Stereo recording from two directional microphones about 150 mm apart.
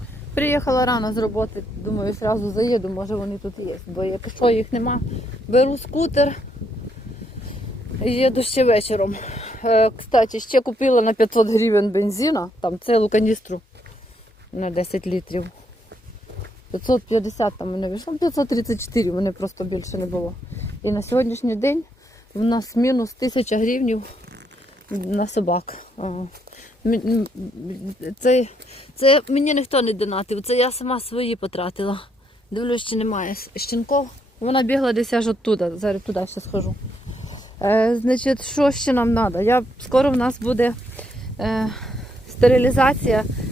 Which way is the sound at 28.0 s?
55° left (ahead or behind).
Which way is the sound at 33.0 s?
55° left (ahead or behind).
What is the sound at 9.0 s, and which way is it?
Speech, 55° left (ahead or behind).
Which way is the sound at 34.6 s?
Centre (ahead or behind).